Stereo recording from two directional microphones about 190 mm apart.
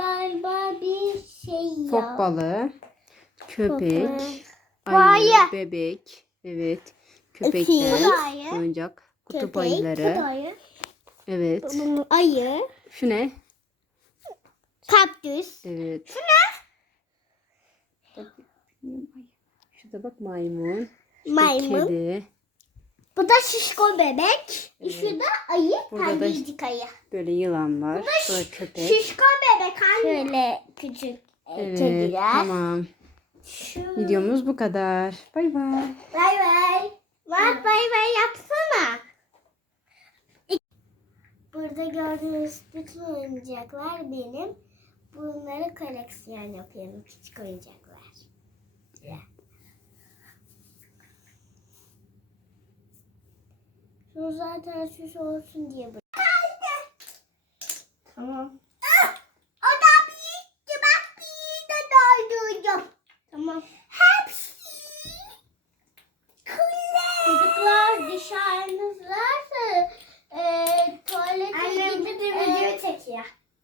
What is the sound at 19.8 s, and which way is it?
Speech, 10° right (ahead or behind).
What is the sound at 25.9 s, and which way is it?
A child's voice, centre (ahead or behind).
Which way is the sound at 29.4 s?
20° left (ahead or behind).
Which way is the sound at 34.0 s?
Centre (ahead or behind).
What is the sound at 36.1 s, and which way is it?
Child singing, 20° right (ahead or behind).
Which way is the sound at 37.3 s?
10° left (ahead or behind).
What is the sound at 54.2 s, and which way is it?
A woman's voice, 15° right (ahead or behind).